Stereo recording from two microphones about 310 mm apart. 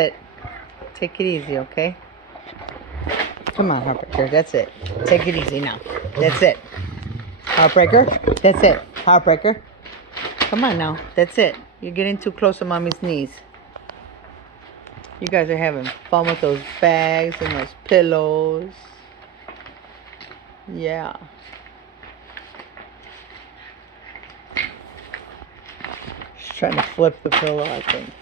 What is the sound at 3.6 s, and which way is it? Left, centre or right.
Speech, left.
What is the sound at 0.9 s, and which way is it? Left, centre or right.
Speech, centre.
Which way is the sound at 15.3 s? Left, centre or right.
Centre.